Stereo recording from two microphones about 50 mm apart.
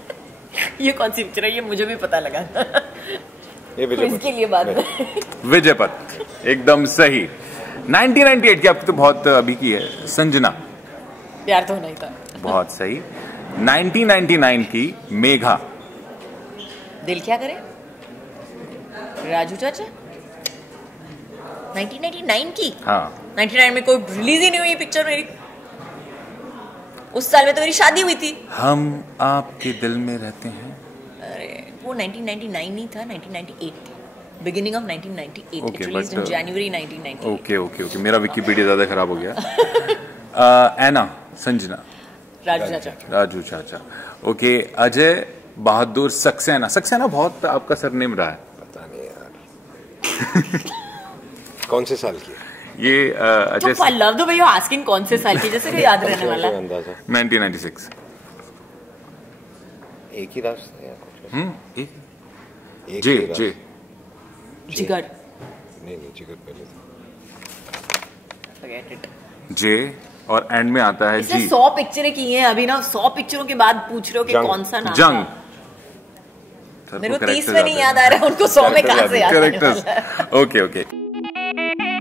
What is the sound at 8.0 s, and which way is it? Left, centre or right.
A man's voice, left.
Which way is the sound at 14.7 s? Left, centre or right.
Left.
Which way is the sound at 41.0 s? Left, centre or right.
Left.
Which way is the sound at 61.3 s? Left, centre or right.
Left.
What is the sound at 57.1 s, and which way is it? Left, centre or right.
A man's voice, left.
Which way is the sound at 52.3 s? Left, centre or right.
Left.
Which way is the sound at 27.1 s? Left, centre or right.
Centre.